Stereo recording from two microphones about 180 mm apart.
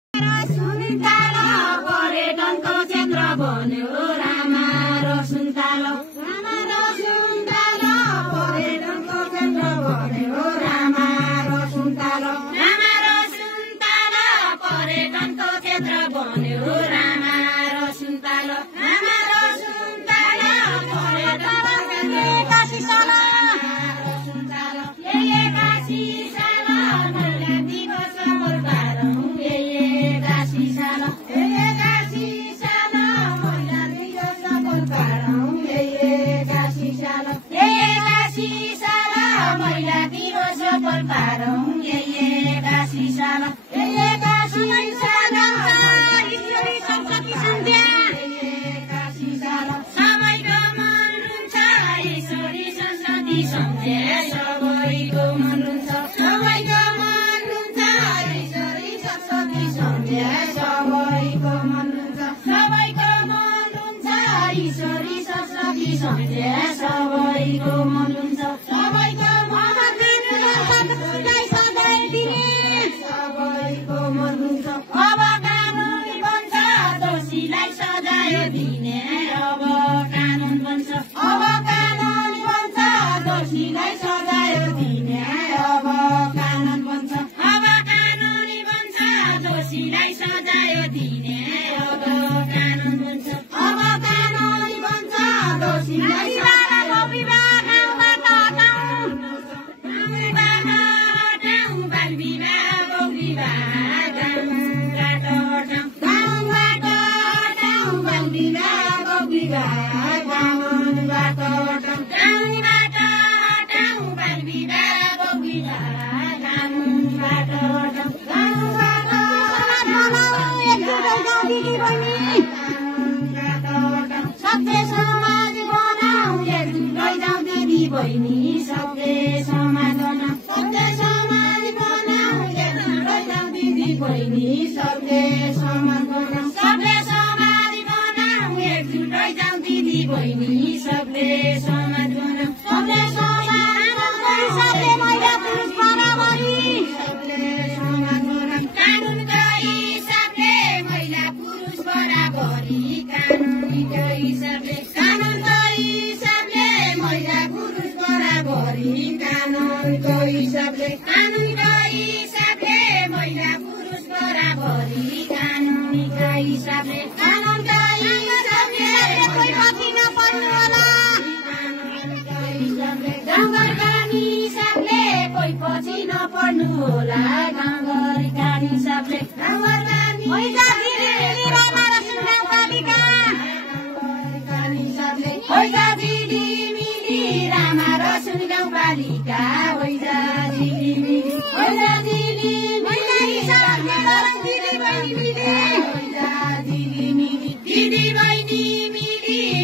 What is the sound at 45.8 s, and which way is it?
Music, 70° right (ahead or behind).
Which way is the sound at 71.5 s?
45° left (ahead or behind).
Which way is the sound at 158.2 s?
75° right (ahead or behind).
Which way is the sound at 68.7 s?
30° left (ahead or behind).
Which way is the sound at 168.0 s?
65° right (ahead or behind).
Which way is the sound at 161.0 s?
75° right (ahead or behind).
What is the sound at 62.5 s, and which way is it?
Music, 30° left (ahead or behind).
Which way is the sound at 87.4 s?
80° right.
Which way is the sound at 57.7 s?
35° right (ahead or behind).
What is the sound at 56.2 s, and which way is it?
Music, 70° right (ahead or behind).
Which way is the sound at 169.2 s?
25° left (ahead or behind).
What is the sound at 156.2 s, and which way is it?
Music, 70° right (ahead or behind).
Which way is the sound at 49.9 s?
90° right.